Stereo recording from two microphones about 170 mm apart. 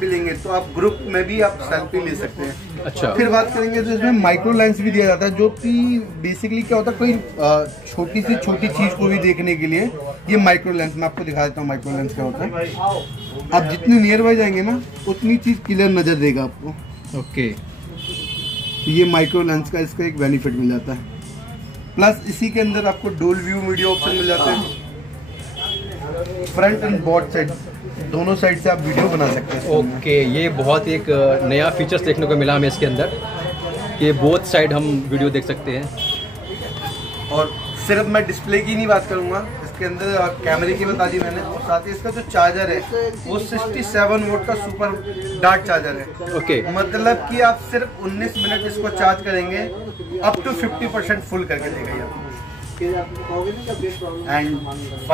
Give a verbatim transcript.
लेंगे तो आप ग्रुप में भी आप सेल्फी ले सकते हैं। अच्छा, फिर बात करेंगे तो इसमें माइक्रो लेंस भी दिया जाता है, जो कि बेसिकली क्या होता है, कोई छोटी सी छोटी चीज को भी देखने के लिए ये माइक्रो लेंस, मैं आपको दिखा देता हूँ माइक्रो लेंस क्या होता है। आप जितने नियर बाय जाएंगे ना उतनी चीज क्लियर नजर देगा आपको। ओके, तो ये माइक्रो लेंस का इसका एक बेनिफिट मिल जाता है। प्लस इसी के अंदर आपको डुअल व्यू वीडियो ऑप्शन मिल जाता है। फ्रंट एंड बैक साइड दोनों साइड से आप वीडियो बना सकते हैं। ओके, ये बहुत एक नया फीचर्स देखने को मिला हमें इसके अंदर कि बोथ साइड हम वीडियो देख सकते हैं। और सिर्फ मैं डिस्प्ले की नहीं बात करूंगा, इसके अंदर कैमरे की बता दी मैंने, और साथ ही इसका जो चार्जर है वो सड़सठ वोल्ट का सुपर डार्ट चार्जर है। ओके, मतलब कि आप सिर्फ उन्नीस मिनट इसको चार्ज करेंगे, अप टू पचास परसेंट फुल करके देगा ये। एंड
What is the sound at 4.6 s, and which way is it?
A man's voice, 55° left (ahead or behind).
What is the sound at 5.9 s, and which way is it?
A man's voice, 45° left (ahead or behind).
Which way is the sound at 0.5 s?
15° right (ahead or behind).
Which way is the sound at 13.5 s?
30° left (ahead or behind).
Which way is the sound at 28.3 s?
35° left (ahead or behind).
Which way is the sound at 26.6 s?
20° left (ahead or behind).